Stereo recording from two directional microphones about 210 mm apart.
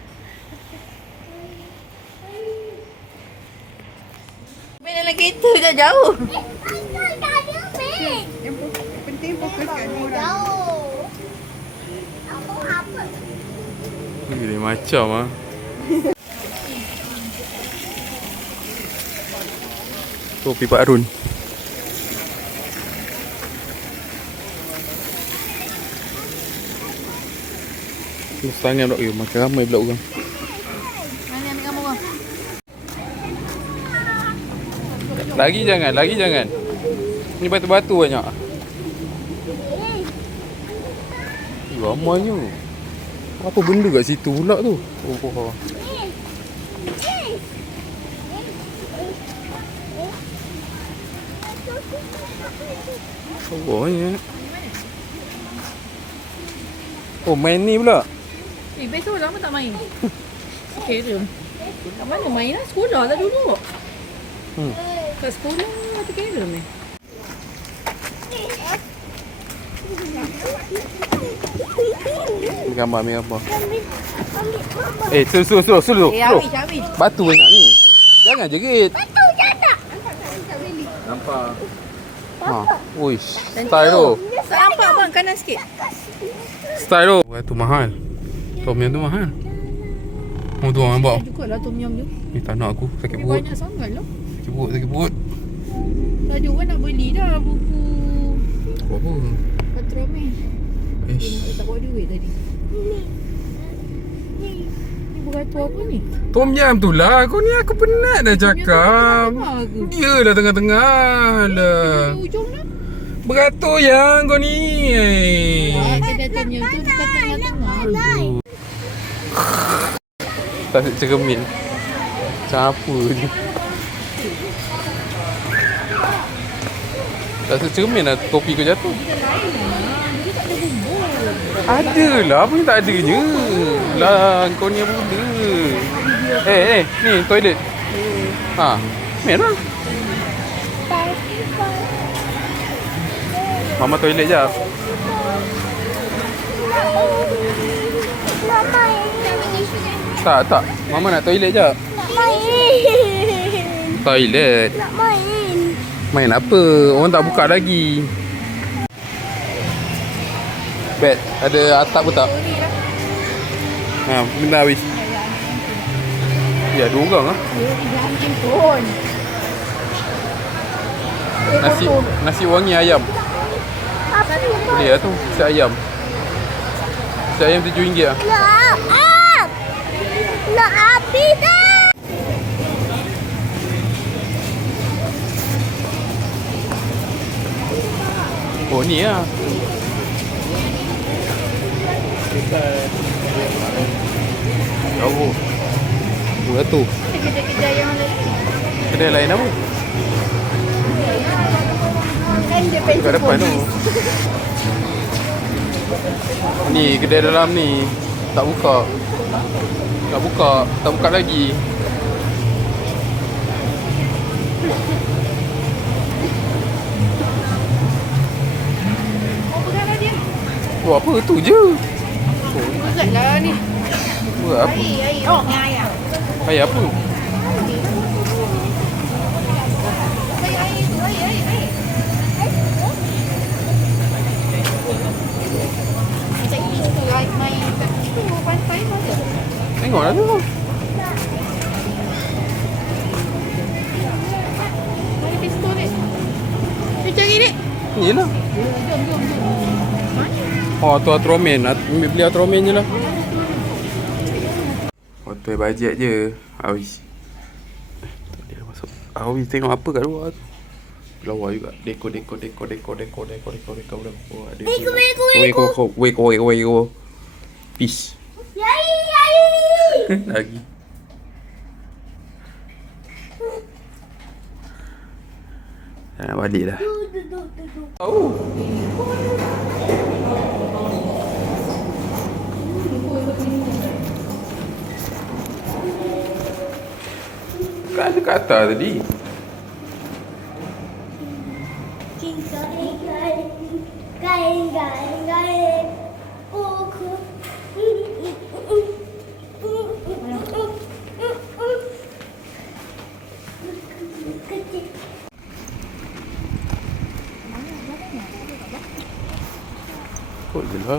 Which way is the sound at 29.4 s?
25° left (ahead or behind).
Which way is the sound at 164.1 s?
10° left (ahead or behind).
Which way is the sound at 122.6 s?
15° left (ahead or behind).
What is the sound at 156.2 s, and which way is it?
Speech, 15° left (ahead or behind).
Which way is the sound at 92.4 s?
5° left (ahead or behind).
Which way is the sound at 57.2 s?
15° left (ahead or behind).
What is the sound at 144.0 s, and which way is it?
Speech, 5° left (ahead or behind).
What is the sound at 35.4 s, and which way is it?
Speech, 5° left (ahead or behind).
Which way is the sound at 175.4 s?
10° left (ahead or behind).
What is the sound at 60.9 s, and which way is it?
Speech, 55° left (ahead or behind).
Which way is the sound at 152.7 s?
Centre (ahead or behind).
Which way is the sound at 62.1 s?
50° left (ahead or behind).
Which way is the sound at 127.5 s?
Centre (ahead or behind).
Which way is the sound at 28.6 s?
5° left (ahead or behind).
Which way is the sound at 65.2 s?
50° left (ahead or behind).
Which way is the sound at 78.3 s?
20° left (ahead or behind).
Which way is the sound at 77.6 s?
40° left (ahead or behind).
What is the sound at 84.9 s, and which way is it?
A woman's voice, 55° left (ahead or behind).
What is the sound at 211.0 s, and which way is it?
A man's voice, 5° left (ahead or behind).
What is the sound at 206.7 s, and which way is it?
Speech, 10° left (ahead or behind).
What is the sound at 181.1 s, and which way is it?
Children playing, 25° left (ahead or behind).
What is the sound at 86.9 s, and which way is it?
Speech, centre (ahead or behind).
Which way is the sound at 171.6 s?
10° left (ahead or behind).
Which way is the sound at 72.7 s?
15° left (ahead or behind).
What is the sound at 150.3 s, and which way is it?
Speech, 10° left (ahead or behind).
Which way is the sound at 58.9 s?
55° left (ahead or behind).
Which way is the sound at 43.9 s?
15° left (ahead or behind).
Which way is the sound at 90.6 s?
Centre (ahead or behind).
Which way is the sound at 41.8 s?
20° left (ahead or behind).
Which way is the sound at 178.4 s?
25° left (ahead or behind).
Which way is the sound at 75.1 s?
10° left (ahead or behind).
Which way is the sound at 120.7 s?
5° left (ahead or behind).